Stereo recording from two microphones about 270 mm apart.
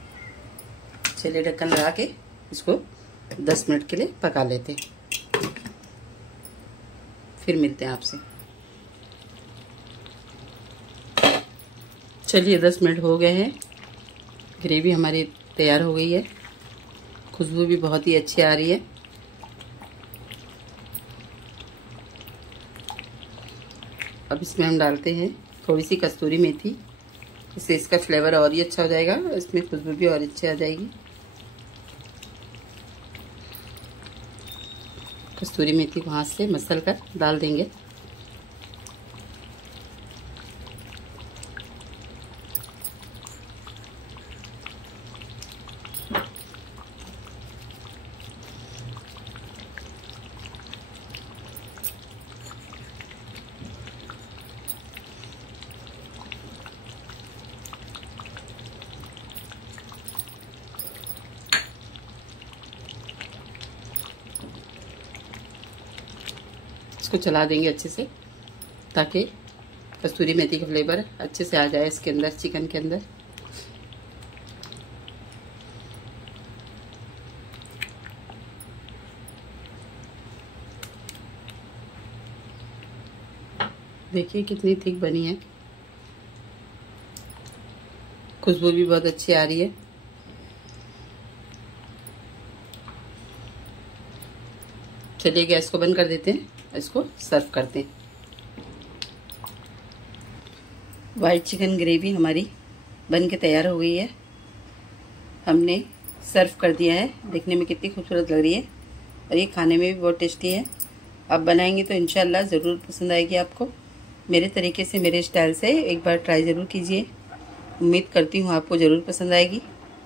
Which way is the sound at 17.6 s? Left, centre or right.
Centre.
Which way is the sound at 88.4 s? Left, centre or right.
Centre.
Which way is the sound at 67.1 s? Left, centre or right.
Centre.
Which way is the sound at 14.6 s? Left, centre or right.
Centre.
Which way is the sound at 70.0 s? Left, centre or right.
Centre.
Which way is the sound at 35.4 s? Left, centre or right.
Centre.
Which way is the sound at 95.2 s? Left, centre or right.
Centre.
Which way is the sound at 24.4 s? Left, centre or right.
Centre.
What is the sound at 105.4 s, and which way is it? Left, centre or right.
A woman's voice, centre.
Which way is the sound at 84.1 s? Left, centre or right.
Centre.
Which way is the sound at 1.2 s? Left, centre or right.
Centre.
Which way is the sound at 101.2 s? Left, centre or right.
Centre.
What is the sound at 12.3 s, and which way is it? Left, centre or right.
Speech, centre.